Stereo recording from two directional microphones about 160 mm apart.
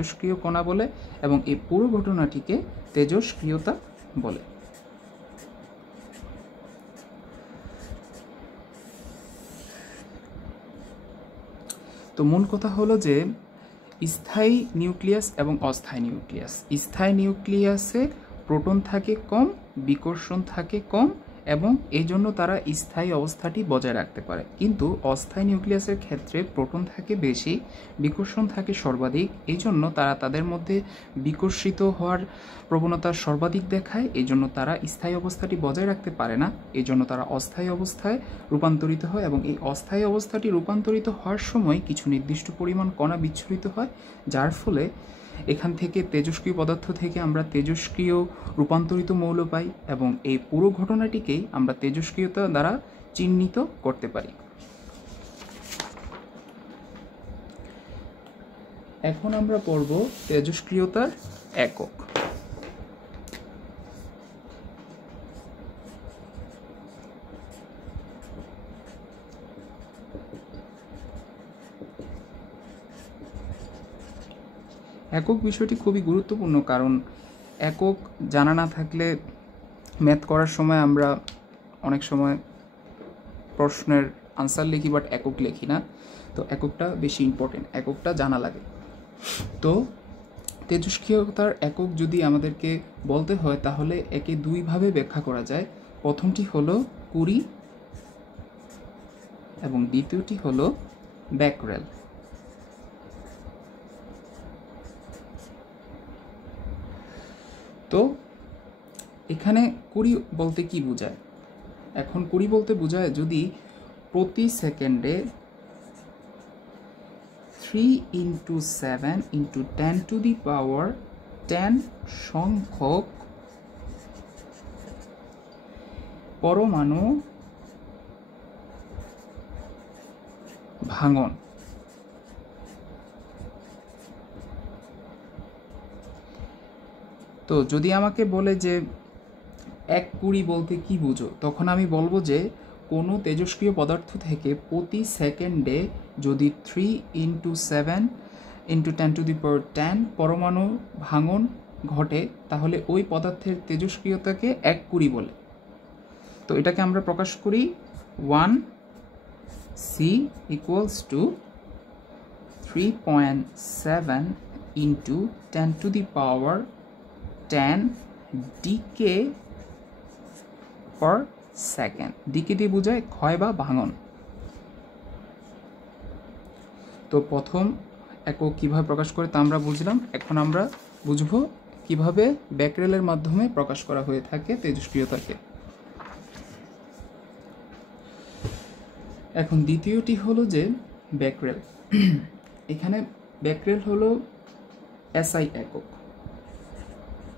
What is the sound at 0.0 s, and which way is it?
Speech, 15° left (ahead or behind).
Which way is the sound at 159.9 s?
20° left (ahead or behind).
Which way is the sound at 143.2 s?
40° left (ahead or behind).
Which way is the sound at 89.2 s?
45° left (ahead or behind).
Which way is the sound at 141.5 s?
25° left (ahead or behind).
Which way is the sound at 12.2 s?
25° left (ahead or behind).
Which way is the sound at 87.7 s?
25° left (ahead or behind).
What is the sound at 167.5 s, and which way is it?
Speech, 20° left (ahead or behind).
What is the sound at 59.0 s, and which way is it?
Speech, 40° left (ahead or behind).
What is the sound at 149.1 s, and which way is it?
Speech, 40° left (ahead or behind).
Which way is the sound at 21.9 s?
10° left (ahead or behind).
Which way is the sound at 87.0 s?
40° left (ahead or behind).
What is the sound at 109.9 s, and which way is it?
A man's voice, 30° left (ahead or behind).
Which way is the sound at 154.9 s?
40° left (ahead or behind).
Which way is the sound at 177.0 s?
35° left (ahead or behind).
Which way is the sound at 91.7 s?
45° left (ahead or behind).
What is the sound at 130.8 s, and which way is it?
Speech, 25° left (ahead or behind).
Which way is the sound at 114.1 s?
25° left (ahead or behind).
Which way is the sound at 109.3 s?
40° left (ahead or behind).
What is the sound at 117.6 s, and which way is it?
A woman's voice, 25° left (ahead or behind).